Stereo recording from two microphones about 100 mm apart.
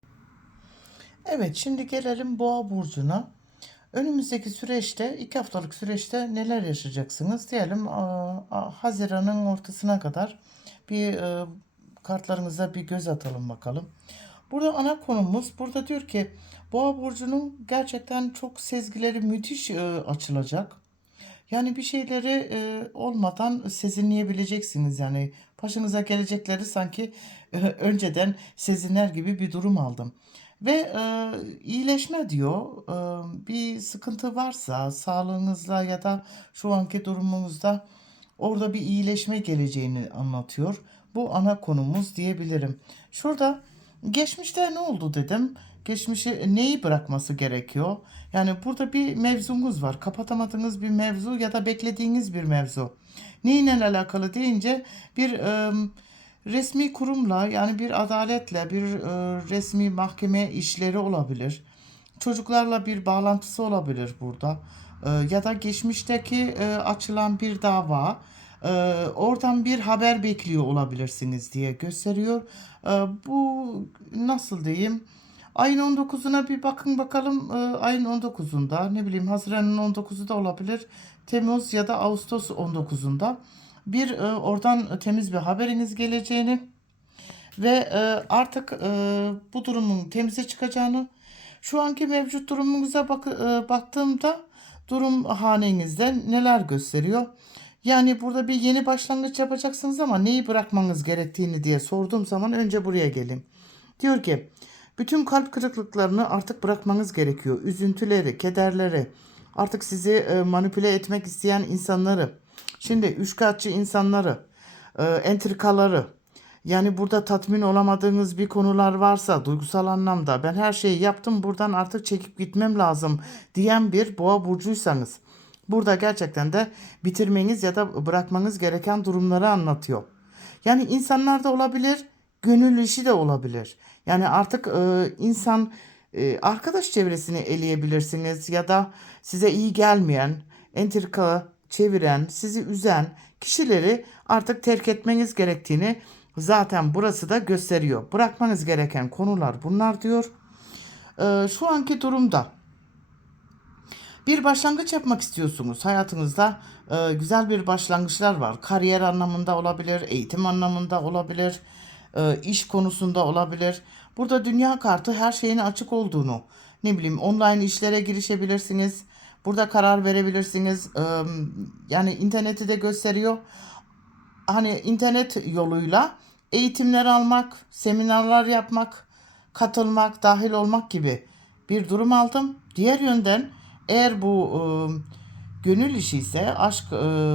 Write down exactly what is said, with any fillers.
Evet, şimdi gelelim Boğa burcuna. Önümüzdeki süreçte, iki haftalık süreçte neler yaşayacaksınız? Diyelim Haziran'ın ortasına kadar bir e, kartlarınıza bir göz atalım bakalım. Burada ana konumuz, burada diyor ki Boğa burcunun gerçekten çok sezgileri müthiş e, açılacak. Yani bir şeyleri e, olmadan sezinleyebileceksiniz. Yani başınıza gelecekleri sanki e, önceden seziner gibi bir durum aldım. Ve e, iyileşme diyor. E, bir sıkıntı varsa sağlığınızla ya da şu anki durumunuzda orada bir iyileşme geleceğini anlatıyor. Bu ana konumuz diyebilirim. Şurada geçmişte ne oldu dedim. Geçmişi neyi bırakması gerekiyor? Yani burada bir mevzumuz var. Kapatamadığınız bir mevzu ya da beklediğiniz bir mevzu. Neyle alakalı deyince bir e, resmi kurumla, yani bir adaletle, bir e, resmi mahkeme işleri olabilir. Çocuklarla bir bağlantısı olabilir burada. E, ya da geçmişteki e, açılan bir dava. E, oradan bir haber bekliyor olabilirsiniz diye gösteriyor. E, bu nasıl diyeyim? Ayın on dokuzuna bir bakın bakalım. E, ayın on dokuzunda, ne bileyim Haziran'ın on dokuzu da olabilir. Temmuz ya da Ağustos on dokuzunda bir e, oradan temiz bir haberiniz geleceğini ve e, artık e, bu durumun temize çıkacağını, şu anki mevcut durumunuza bak, e, baktığımda durum hanenizde neler gösteriyor? Yani burada bir yeni başlangıç yapacaksınız ama neyi bırakmanız gerektiğini diye sorduğum zaman önce buraya gelin. Diyor ki bütün kalp kırıklıklarını artık bırakmanız gerekiyor. Üzüntüleri, kederleri, artık sizi e, manipüle etmek isteyen insanları, şimdi üçkağıtçı insanları, e, entrikaları, yani burada tatmin olamadığınız bir konular varsa duygusal anlamda ben her şeyi yaptım, buradan artık çekip gitmem lazım diyen bir Boğa burcuysanız burada gerçekten de bitirmeniz ya da bırakmanız gereken durumları anlatıyor. Yani insanlar da olabilir, gönül işi de olabilir. Yani artık e, insan e, arkadaş çevresini eleyebilirsiniz ya da size iyi gelmeyen, entrika çeviren, sizi üzen kişileri artık terk etmeniz gerektiğini zaten burası da gösteriyor. Bırakmanız gereken konular bunlar diyor. Ee, şu anki durumda bir başlangıç yapmak istiyorsunuz. Hayatınızda e, güzel bir başlangıçlar var. Kariyer anlamında olabilir, eğitim anlamında olabilir, e, iş konusunda olabilir. Burada dünya kartı her şeyin açık olduğunu, ne bileyim online işlere girişebilirsiniz. Burada karar verebilirsiniz. Ee, yani interneti de gösteriyor. Hani internet yoluyla eğitimler almak, seminerler yapmak, katılmak, dahil olmak gibi bir durum aldım. Diğer yönden eğer bu e, gönül işi ise, aşk e,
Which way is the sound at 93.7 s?
60° right (ahead or behind).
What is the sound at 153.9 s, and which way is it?
Speech, 50° right (ahead or behind).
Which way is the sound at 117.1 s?
30° right (ahead or behind).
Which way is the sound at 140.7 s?
30° right (ahead or behind).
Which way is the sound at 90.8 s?
90° right.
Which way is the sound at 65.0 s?
55° right (ahead or behind).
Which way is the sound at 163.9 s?
50° right (ahead or behind).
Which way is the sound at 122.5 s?
20° right (ahead or behind).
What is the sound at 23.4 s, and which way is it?
Speech, 55° right (ahead or behind).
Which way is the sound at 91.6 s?
70° right (ahead or behind).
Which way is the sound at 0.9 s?
45° right (ahead or behind).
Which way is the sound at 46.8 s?
50° right (ahead or behind).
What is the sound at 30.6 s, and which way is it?
Speech, 65° right (ahead or behind).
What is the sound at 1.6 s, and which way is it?
Speech, 45° right (ahead or behind).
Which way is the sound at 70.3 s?
65° right (ahead or behind).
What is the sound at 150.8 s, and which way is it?
Speech, 45° right (ahead or behind).